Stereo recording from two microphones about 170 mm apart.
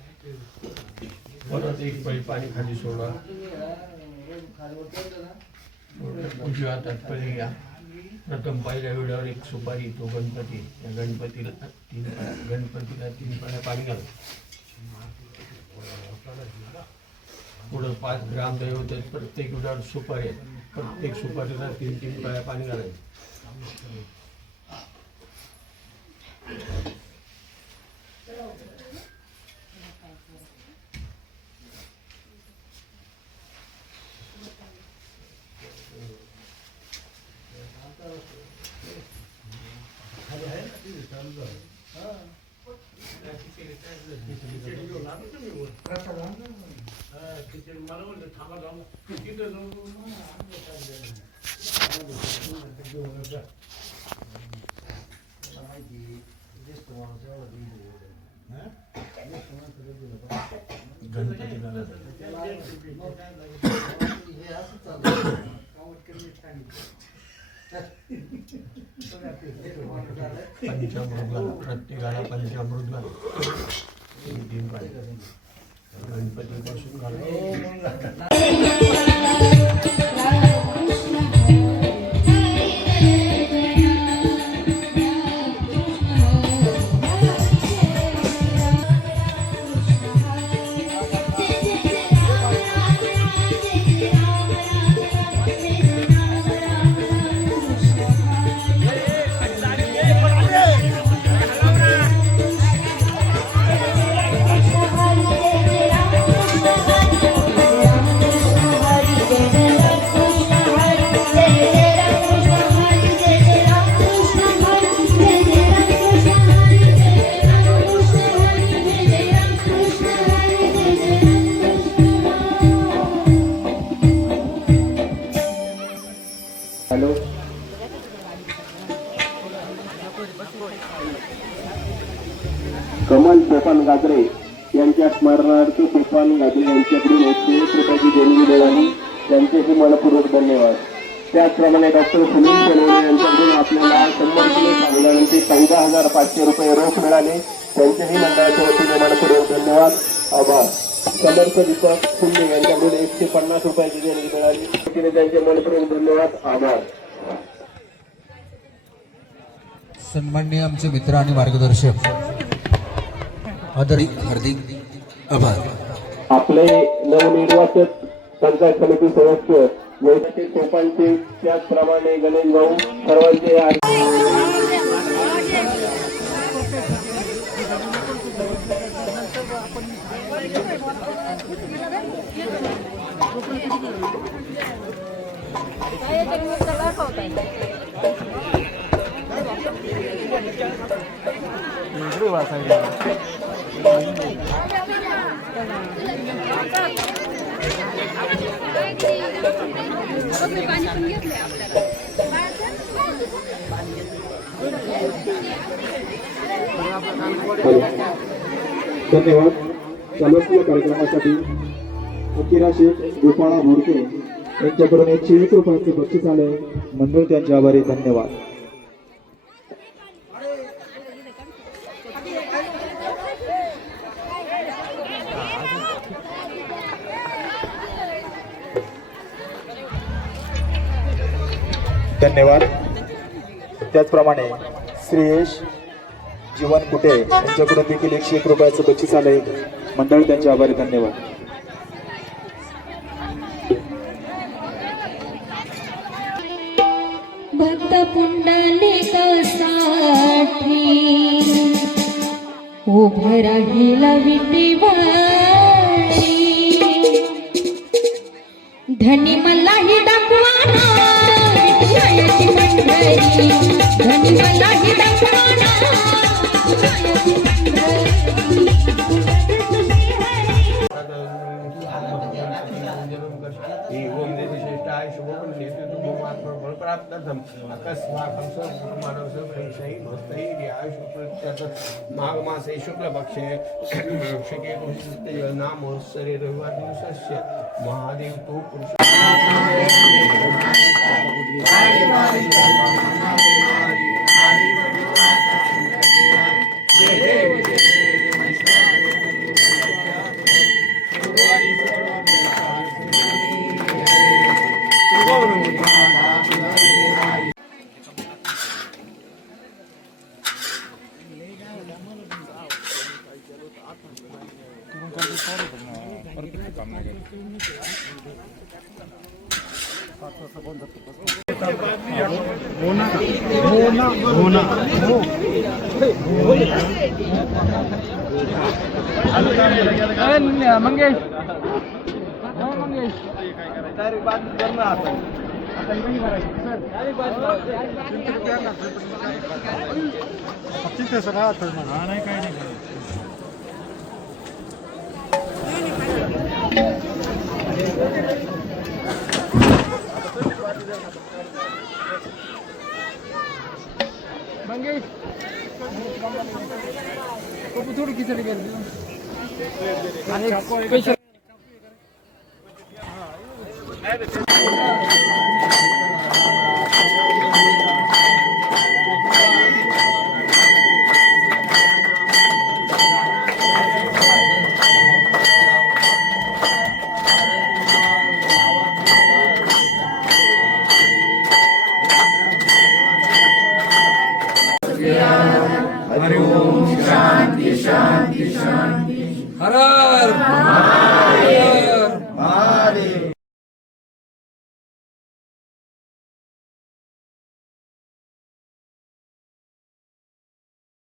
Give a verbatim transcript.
परत एक पळी पाणी खाली सोडा. उजव्या हातात पळी घ्या. प्रथम पहिल्या वेळेवर एक सुपारी, तो गणपती. या गणपतीला तीन गणपतीला तीन पाण्या पाणी घाला. पुढं पाच ग्राम दैवत आहेत, प्रत्येक वेळेवर सुपारी आहेत. प्रत्येक सुपारीला तीन तीन पाया पाणी घालायचं. पंचामृत प्रत्येकाला पंचामृत घाल. तीन पाणी गणपतीपासून घाला. कमल सोपान गाजरे यांच्या स्मरणार्थ सोपान गाजरे यांच्याकडून एकशे एक रुपयाची देणगी मिळाली. त्यांचेही मनपूर्वक धन्यवाद. त्याचप्रमाणे डॉक्टर सुनील सोनवणे यांच्याकडून आपल्याला शंभर किलो सांगल्यानंतर चौदा हजार पाचशे रुपये रोख मिळाले. त्यांचेही मंडळाच्या वतीने मनपूर्वक धन्यवाद, आभार. समर्थ दीपक फुल्ले यांच्याकडून एकशे पन्नास रुपयाची देणगी मिळाली. त्यांचे मनपूर्वक धन्यवाद, आभार. सन्माननीय आमचे मित्र आणि मार्गदर्शक आदरणीय हार्दिक आभार. आपले नवनिर्वाचित पंचायत समिती सदस्य वैद्यकीय सोपानचे, त्याचप्रमाणे गणेश भाऊ सर्वांचे धन्यवाद. चालू कार्यक्रमासाठी अकिरा शेख गोपाळा भोडके यांच्याकडून एकशे एक रुपयांचे बक्षीस आले. मंडळ त्यांचे आभारी, धन्यवाद. धन्यवाद. त्याचप्रमाणे श्रेयश जीवन कुटे यांच्याकडून देखील एकशे एक रुपयाचं बक्षीस आलंय. मंडळ त्यांचे आभारी. धन्यवाद. भक्त पुंडलिकासाठी उभं राहिला विटेवारी धनी मलाही दाखवाना विठुरायाची पंढरी धनी मलाही दाखवाना विठुरायाची पंढरी ओम दे विशेषताय शुभम नेते तुमात्म फलप्राप्तम अकस्माकं सर्वमानवस्य प्रेमसहि भक्तहि व्यायुष्यप्रत्यत माघ मासे शुक्ल पक्षे शिके कुंसिते नाम सरे रविवार दिवसस्य महादेव तो पुरुष होना होना होना हो मंगेश मंगेश डायरेक्ट बात करना आता आता नहीं करायचं सर डायरेक्ट बात तिथे सगळं आता हा नाही काय नाही मंगेश को थोड़ी खिचड़ी कर दो आणि स्पेशल हरि ओम शांति शांति शांति हर हर महादेव.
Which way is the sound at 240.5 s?
20° left (ahead or behind).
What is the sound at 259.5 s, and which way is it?
Music, 65° right (ahead or behind).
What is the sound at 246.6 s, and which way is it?
Music, 65° right (ahead or behind).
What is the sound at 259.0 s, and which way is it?
Speech, 65° right (ahead or behind).